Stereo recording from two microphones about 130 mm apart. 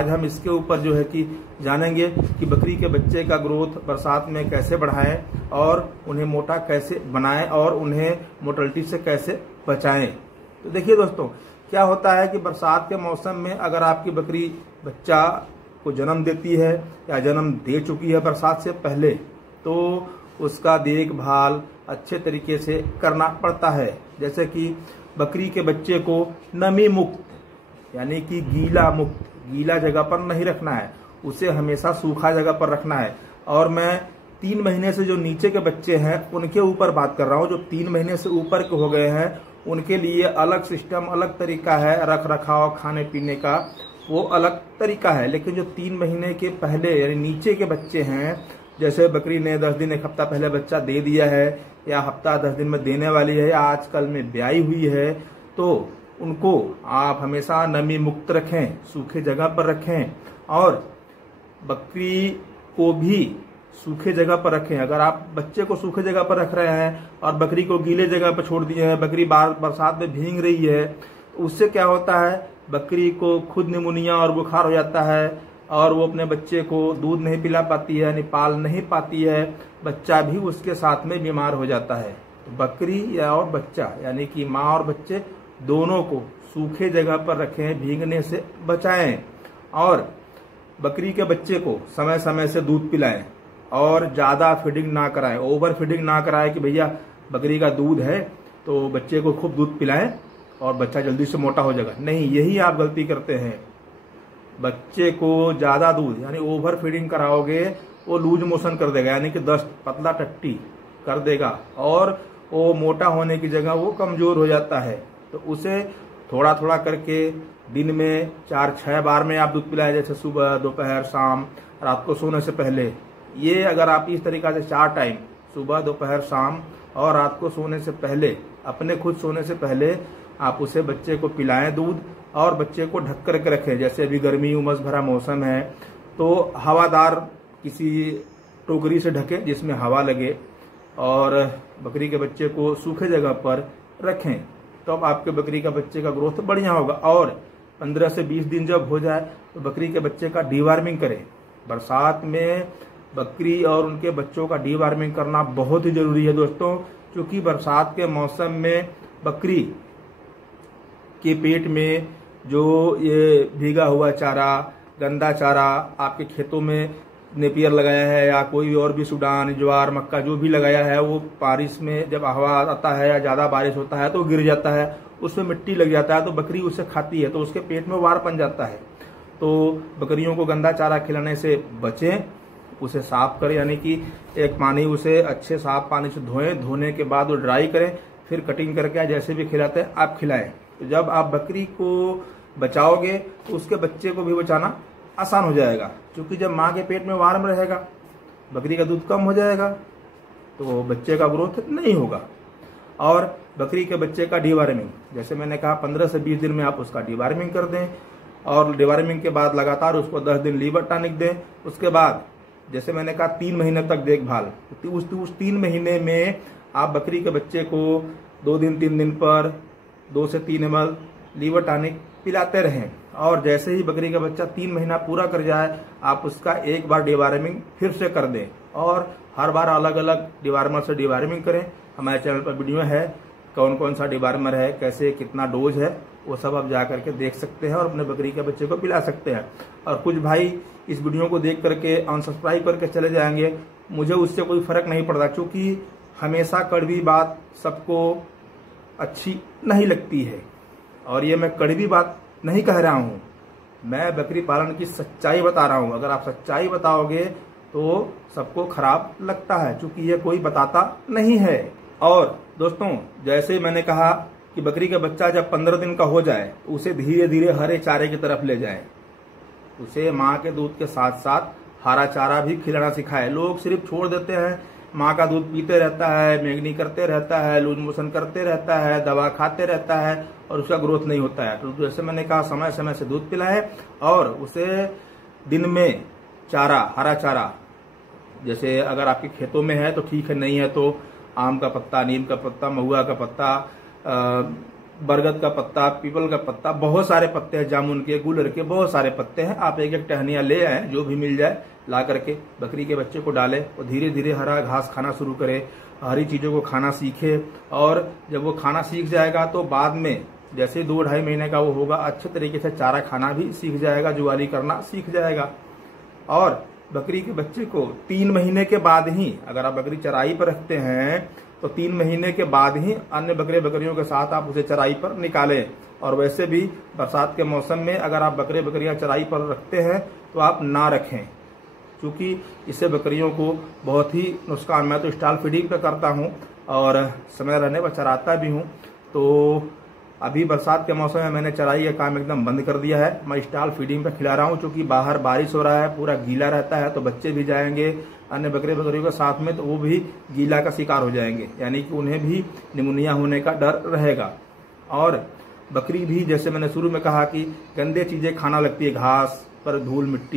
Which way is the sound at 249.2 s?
20° left (ahead or behind).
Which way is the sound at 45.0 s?
15° left (ahead or behind).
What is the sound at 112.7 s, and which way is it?
Speech, 15° left (ahead or behind).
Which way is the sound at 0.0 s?
15° left (ahead or behind).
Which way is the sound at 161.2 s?
15° left (ahead or behind).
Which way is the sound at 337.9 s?
15° left (ahead or behind).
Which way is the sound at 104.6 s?
15° left (ahead or behind).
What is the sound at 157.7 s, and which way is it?
A man's voice, 15° left (ahead or behind).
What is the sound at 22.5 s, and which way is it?
A man's voice, 20° left (ahead or behind).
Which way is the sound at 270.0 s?
15° left (ahead or behind).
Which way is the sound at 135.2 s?
15° left (ahead or behind).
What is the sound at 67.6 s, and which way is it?
Speech, 15° left (ahead or behind).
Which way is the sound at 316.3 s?
15° left (ahead or behind).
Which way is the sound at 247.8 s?
20° left (ahead or behind).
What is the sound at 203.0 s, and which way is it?
A man's voice, 15° left (ahead or behind).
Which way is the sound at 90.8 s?
15° left (ahead or behind).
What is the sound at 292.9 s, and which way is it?
A man's voice, 15° left (ahead or behind).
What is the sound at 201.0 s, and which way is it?
Speech, 15° left (ahead or behind).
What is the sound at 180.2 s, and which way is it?
Speech, 15° left (ahead or behind).